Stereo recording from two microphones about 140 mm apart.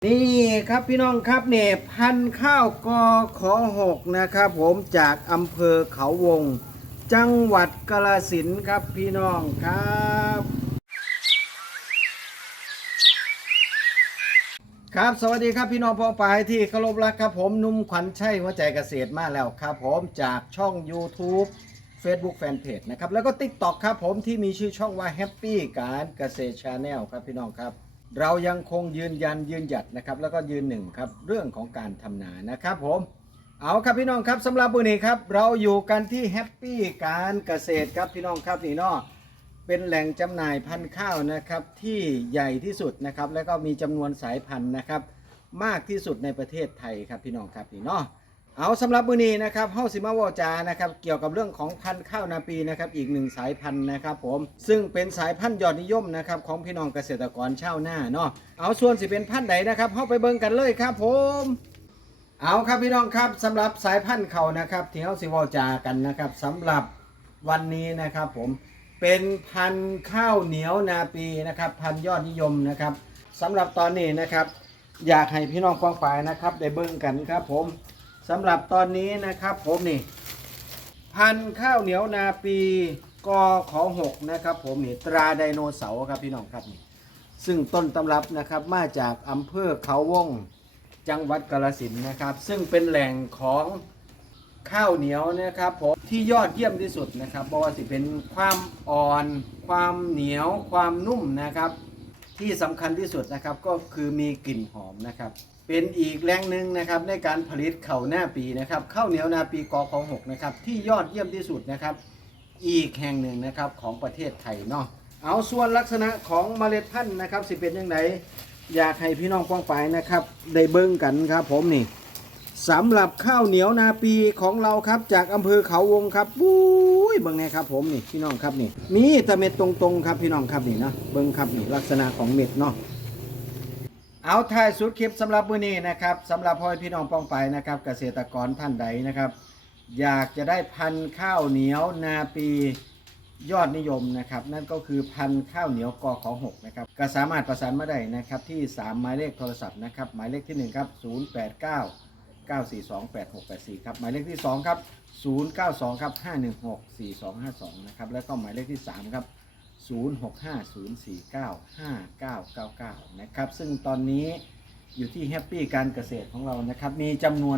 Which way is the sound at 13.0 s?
Centre (ahead or behind).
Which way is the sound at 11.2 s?
Centre (ahead or behind).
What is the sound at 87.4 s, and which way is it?
Speech, 30° left (ahead or behind).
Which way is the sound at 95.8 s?
10° left (ahead or behind).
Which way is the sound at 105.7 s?
5° left (ahead or behind).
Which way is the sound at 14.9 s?
5° left (ahead or behind).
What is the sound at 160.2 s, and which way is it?
Speech, 10° left (ahead or behind).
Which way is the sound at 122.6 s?
25° left (ahead or behind).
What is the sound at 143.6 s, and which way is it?
Speech, 5° left (ahead or behind).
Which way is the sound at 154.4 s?
5° left (ahead or behind).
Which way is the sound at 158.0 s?
5° left (ahead or behind).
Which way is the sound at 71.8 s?
10° left (ahead or behind).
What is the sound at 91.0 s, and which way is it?
Speech, 10° left (ahead or behind).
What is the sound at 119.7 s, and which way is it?
Speech, 15° left (ahead or behind).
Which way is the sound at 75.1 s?
Centre (ahead or behind).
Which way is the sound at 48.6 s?
Centre (ahead or behind).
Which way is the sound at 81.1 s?
5° left (ahead or behind).